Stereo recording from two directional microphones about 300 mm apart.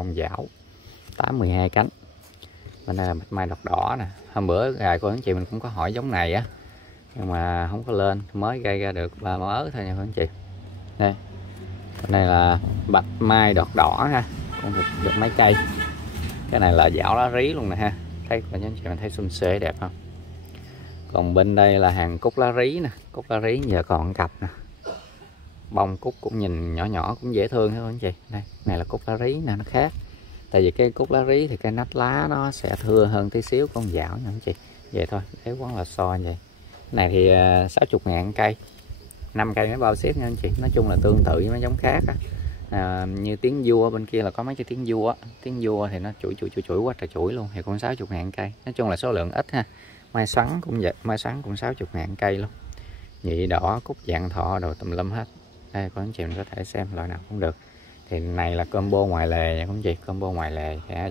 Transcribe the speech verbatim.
Con dảo tám mười hai cánh. Bên đây là bạch mai đọt đỏ nè. Hôm bữa gài cô anh chị mình cũng có hỏi giống này á, nhưng mà không có lên, mới gây ra được ba mớ thôi nha cô anh chị. Đây, bên đây là bạch mai đọt đỏ ha, cũng được, được mấy cây. Cái này là dảo lá rí luôn nè ha, thấy cô anh chị mình thấy xum xê đẹp không? Còn bên đây là hàng cúc lá rí nè, cúc lá rí giờ còn cặp nè, bông cúc cũng nhìn nhỏ nhỏ cũng dễ thương thôi anh chị. Đây, này là cúc lá rí nè, nó khác. Tại vì cái cúc lá rí thì cái nách lá nó sẽ thưa hơn tí xíu con dảo nha anh chị. Vậy thôi, để quán là so vậy. Cái này thì sáu mươi ngàn cây, năm cây mới bao ship nha anh chị. Nói chung là tương tự với mấy giống khác á. À, như tiếng vua bên kia là có mấy cái tiếng vua, tiếng vua thì nó chuỗi chuỗi chuỗi chuỗi quá trời chuỗi luôn, thì cũng sáu mươi ngàn cây. Nói chung là số lượng ít ha. Mai xoắn cũng vậy, mai xoắn cũng sáu mươi ngàn cây luôn. Nhị đỏ, cúc vạn thọ đồ tùm lum hết. Đây có anh chị mình có thể xem loại nào cũng được. Thì này là combo ngoài lề nha các anh chị, combo ngoài lề.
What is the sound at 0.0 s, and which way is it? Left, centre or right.
Speech, centre.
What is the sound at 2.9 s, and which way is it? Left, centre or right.
Speech, centre.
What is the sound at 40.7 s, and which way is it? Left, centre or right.
Speech, centre.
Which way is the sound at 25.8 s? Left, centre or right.
Centre.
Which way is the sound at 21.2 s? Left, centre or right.
Centre.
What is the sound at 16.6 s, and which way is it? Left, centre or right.
Speech, centre.